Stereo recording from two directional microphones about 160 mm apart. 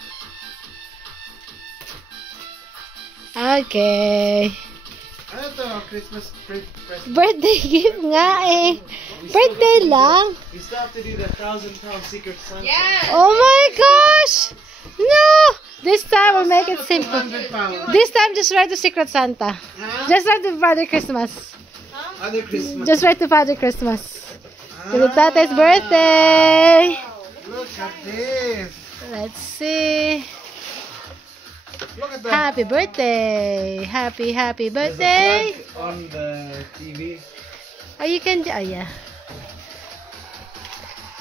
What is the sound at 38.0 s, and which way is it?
Speech, centre (ahead or behind).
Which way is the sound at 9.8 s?
30° right (ahead or behind).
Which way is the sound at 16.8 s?
Centre (ahead or behind).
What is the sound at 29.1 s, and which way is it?
Speech, 5° right (ahead or behind).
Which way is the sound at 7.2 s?
10° right (ahead or behind).